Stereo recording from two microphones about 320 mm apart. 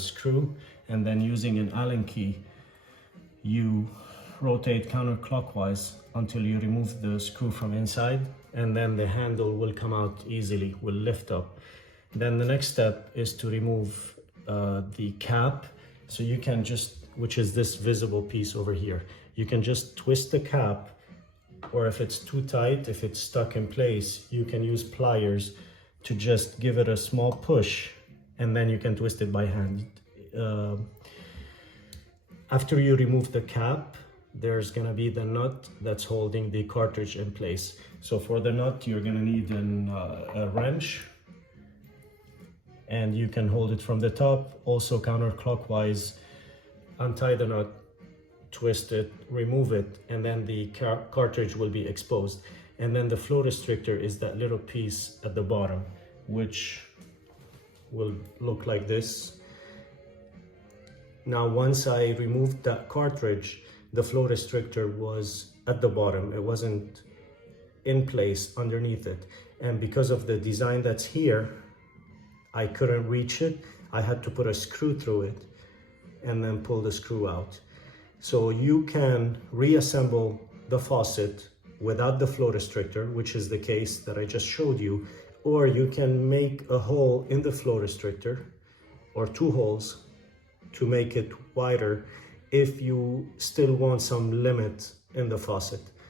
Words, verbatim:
screw, and then using an Allen key you rotate counterclockwise until you remove the screw from inside, and then the handle will come out easily, will lift up. Then the next step is to remove uh, the cap. So you can just, which is this visible piece over here, you can just twist the cap, or if it's too tight, if it's stuck in place, you can use pliers to just give it a small push, and then you can twist it by hand. Uh, after you remove the cap, there's gonna be the nut that's holding the cartridge in place. So for the nut, you're gonna need an, uh, a wrench, and you can hold it from the top, also counterclockwise, untie the nut, twist it, remove it, and then the car cartridge will be exposed. And then the flow restrictor is that little piece at the bottom, which will look like this. Now, once I removed that cartridge, the flow restrictor was at the bottom. It wasn't in place underneath it. And because of the design that's here, I couldn't reach it. I had to put a screw through it and then pull the screw out. So you can reassemble the faucet without the flow restrictor, which is the case that I just showed you, or you can make a hole in the flow restrictor, or two holes, to make it wider if you still want some limit in the faucet.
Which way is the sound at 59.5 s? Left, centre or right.
Centre.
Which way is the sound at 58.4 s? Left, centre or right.
Centre.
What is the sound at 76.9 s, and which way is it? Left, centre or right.
Speech, centre.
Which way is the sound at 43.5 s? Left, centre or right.
Left.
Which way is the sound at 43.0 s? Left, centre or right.
Centre.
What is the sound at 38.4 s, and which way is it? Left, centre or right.
Speech, left.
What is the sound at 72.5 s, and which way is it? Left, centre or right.
Speech, centre.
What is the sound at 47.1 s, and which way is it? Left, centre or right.
Speech, centre.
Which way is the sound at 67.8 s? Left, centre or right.
Centre.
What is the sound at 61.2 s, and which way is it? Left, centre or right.
Speech, centre.